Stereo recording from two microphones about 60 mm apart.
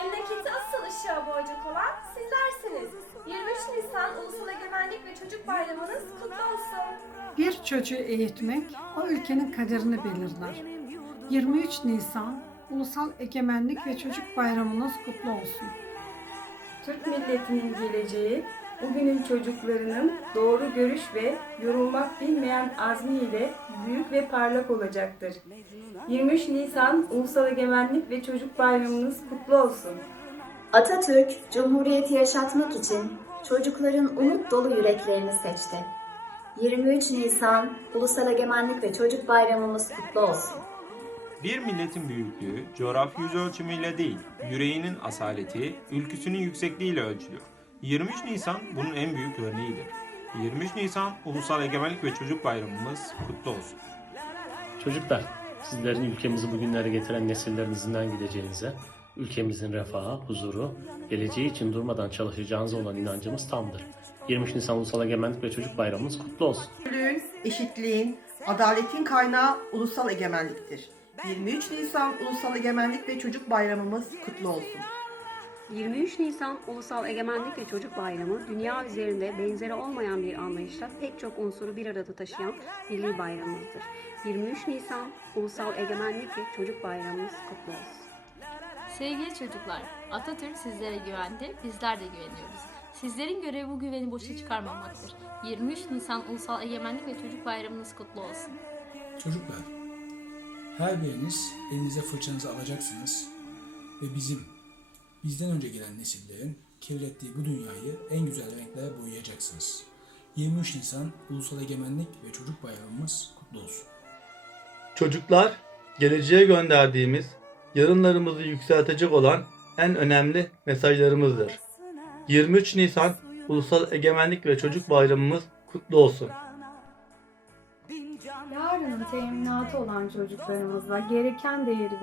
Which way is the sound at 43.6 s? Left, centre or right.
Centre.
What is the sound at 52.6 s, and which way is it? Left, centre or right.
Speech, left.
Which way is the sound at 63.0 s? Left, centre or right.
Left.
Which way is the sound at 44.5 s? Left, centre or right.
Centre.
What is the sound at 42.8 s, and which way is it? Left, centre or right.
Music, left.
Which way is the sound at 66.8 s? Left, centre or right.
Left.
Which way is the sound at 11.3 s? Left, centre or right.
Centre.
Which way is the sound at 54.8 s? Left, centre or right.
Left.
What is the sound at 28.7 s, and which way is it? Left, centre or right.
A woman's voice, left.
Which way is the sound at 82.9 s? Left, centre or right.
Left.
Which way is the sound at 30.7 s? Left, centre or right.
Left.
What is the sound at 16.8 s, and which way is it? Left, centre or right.
A woman's voice, left.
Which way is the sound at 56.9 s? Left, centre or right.
Left.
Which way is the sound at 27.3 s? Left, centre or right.
Centre.